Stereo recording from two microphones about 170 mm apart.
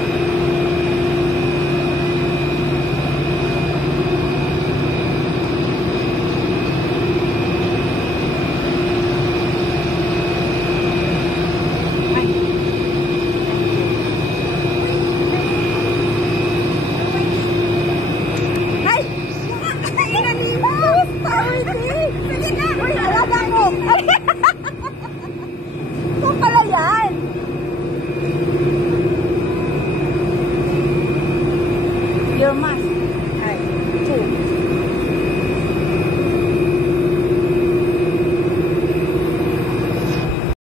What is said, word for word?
Your mask. Ay, two.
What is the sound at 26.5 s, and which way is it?
Vehicle, 25° right (ahead or behind).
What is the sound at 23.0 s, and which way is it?
Vehicle, 20° left (ahead or behind).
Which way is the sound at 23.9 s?
45° left (ahead or behind).